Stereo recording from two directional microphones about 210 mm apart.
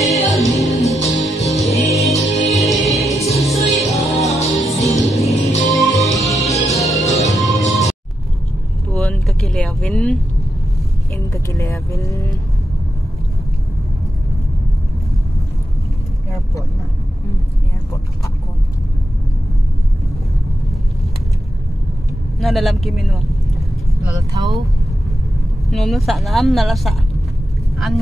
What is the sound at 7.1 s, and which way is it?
Music, 15° left (ahead or behind).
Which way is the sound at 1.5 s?
30° left (ahead or behind).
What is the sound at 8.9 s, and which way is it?
Vehicle, 5° left (ahead or behind).